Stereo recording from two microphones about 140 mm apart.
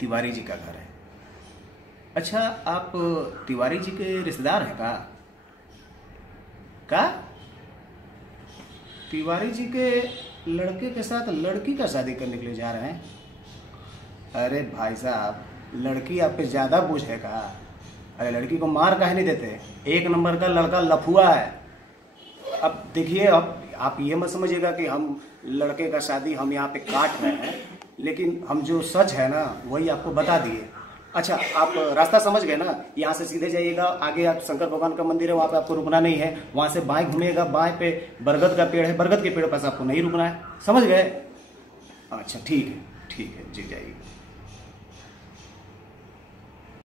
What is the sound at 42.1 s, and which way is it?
Speech, 20° right (ahead or behind).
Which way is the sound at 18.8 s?
15° right (ahead or behind).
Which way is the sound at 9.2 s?
20° right (ahead or behind).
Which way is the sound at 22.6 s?
20° right (ahead or behind).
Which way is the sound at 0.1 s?
15° right (ahead or behind).